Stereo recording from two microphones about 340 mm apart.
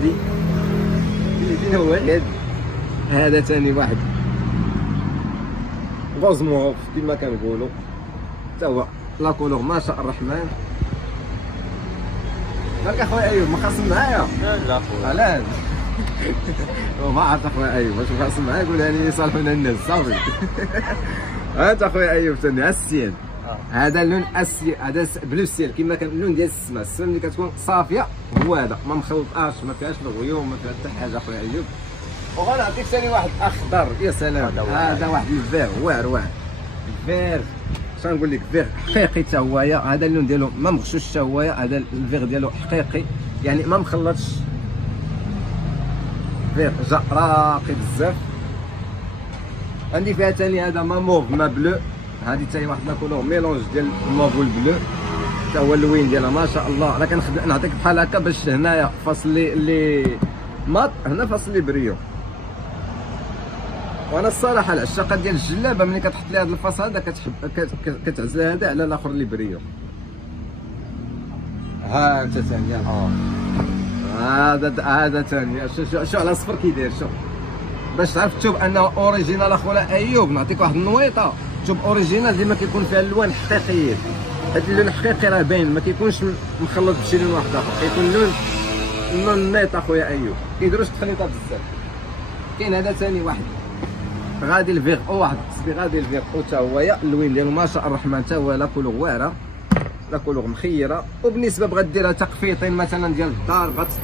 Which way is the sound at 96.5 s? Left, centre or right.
Centre.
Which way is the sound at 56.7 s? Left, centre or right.
Right.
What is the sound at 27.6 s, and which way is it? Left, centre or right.
Speech, centre.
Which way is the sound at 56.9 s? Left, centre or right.
Centre.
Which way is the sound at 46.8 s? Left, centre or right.
Centre.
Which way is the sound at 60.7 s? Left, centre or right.
Centre.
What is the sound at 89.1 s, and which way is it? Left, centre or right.
Speech, right.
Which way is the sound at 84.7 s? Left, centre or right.
Centre.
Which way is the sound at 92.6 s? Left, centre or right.
Centre.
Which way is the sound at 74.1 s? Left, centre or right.
Centre.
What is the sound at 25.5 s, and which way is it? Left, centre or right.
Speech, centre.